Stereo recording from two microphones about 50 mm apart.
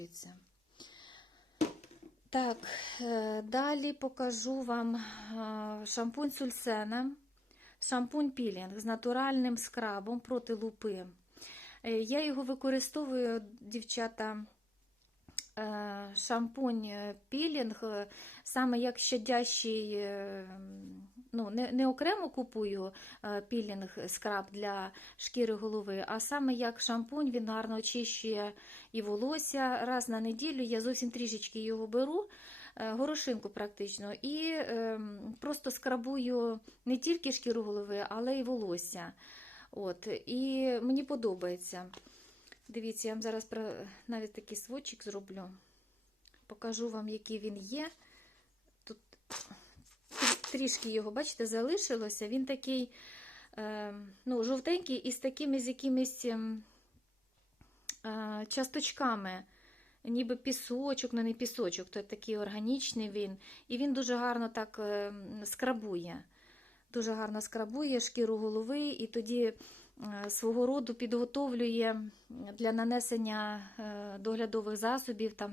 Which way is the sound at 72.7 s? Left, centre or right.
Left.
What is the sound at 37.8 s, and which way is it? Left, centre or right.
A woman's voice, left.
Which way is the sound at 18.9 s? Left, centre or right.
Left.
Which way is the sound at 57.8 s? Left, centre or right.
Left.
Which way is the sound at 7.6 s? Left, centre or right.
Left.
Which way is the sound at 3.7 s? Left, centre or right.
Left.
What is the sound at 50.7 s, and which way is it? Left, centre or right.
A woman's voice, left.